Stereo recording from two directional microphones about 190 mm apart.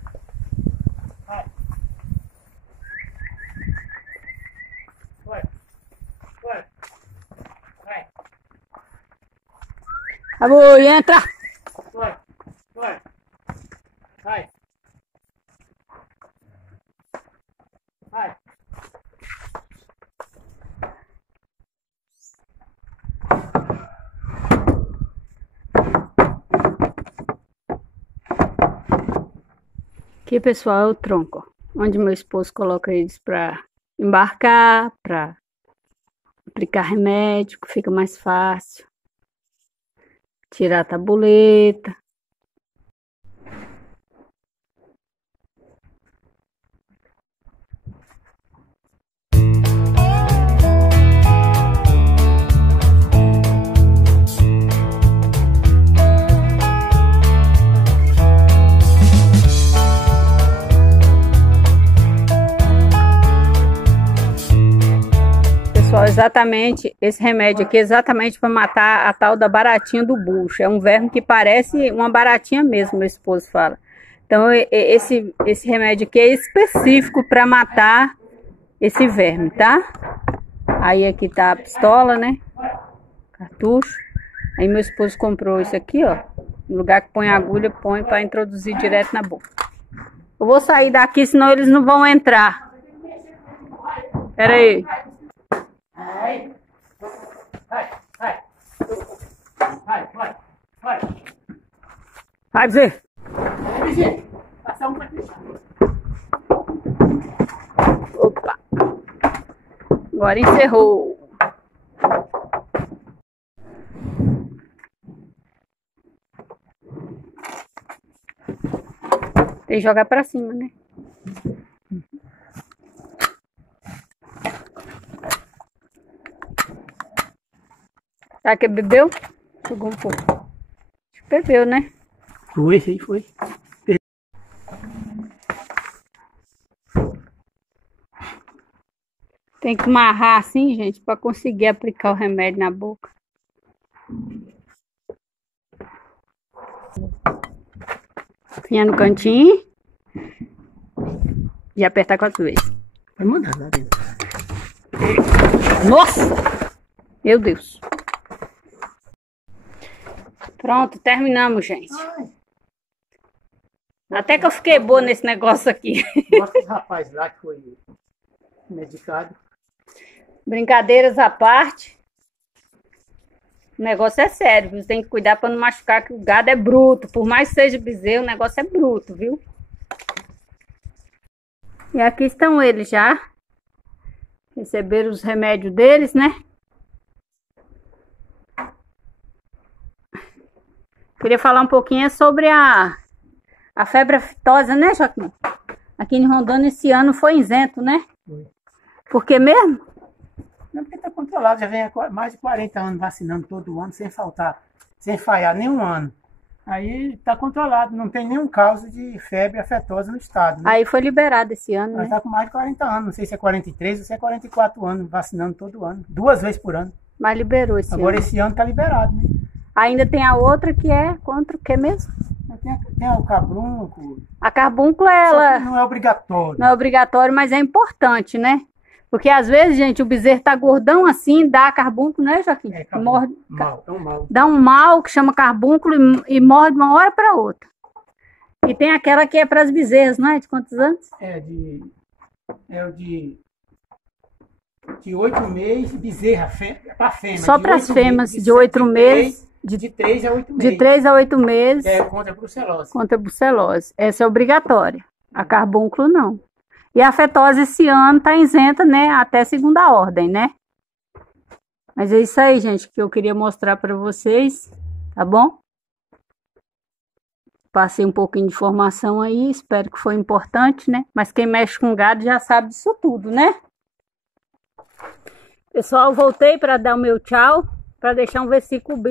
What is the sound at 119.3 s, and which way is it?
Speech, 5° left (ahead or behind).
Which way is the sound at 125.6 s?
10° right (ahead or behind).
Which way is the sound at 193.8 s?
15° right (ahead or behind).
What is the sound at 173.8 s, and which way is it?
Speech, 5° left (ahead or behind).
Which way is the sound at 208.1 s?
10° left (ahead or behind).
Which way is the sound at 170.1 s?
5° left (ahead or behind).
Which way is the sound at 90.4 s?
25° left (ahead or behind).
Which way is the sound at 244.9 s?
60° right (ahead or behind).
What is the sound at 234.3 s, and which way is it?
Speech, 5° right (ahead or behind).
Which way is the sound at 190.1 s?
5° right (ahead or behind).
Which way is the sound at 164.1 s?
5° left (ahead or behind).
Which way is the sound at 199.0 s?
15° right (ahead or behind).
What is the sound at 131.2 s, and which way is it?
Speech, centre (ahead or behind).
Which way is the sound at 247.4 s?
Centre (ahead or behind).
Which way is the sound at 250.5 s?
15° right (ahead or behind).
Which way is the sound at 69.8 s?
5° left (ahead or behind).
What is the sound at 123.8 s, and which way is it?
Roar, 5° right (ahead or behind).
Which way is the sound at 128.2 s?
Centre (ahead or behind).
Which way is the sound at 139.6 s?
Centre (ahead or behind).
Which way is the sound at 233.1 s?
15° right (ahead or behind).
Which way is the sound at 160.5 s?
5° left (ahead or behind).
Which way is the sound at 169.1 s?
20° right (ahead or behind).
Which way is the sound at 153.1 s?
60° left (ahead or behind).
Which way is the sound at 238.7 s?
10° right (ahead or behind).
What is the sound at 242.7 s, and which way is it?
Speech, 60° right (ahead or behind).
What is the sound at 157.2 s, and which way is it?
Speech, 10° left (ahead or behind).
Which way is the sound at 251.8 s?
60° right (ahead or behind).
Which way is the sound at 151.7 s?
10° left (ahead or behind).